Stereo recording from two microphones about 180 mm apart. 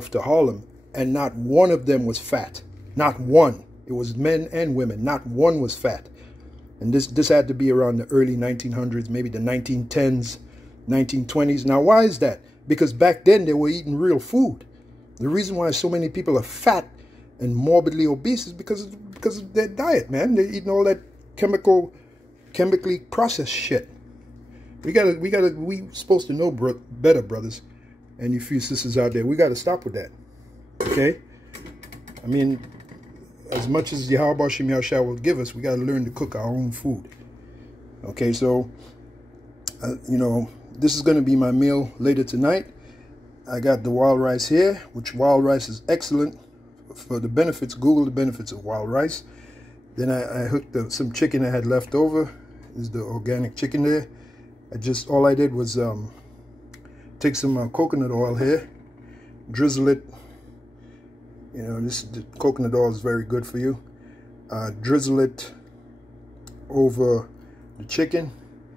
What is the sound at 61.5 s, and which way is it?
Speech, 5° left (ahead or behind).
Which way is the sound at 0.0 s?
5° right (ahead or behind).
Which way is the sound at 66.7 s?
5° left (ahead or behind).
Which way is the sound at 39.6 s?
Centre (ahead or behind).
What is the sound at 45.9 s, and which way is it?
Speech, centre (ahead or behind).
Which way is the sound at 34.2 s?
5° right (ahead or behind).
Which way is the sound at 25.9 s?
25° right (ahead or behind).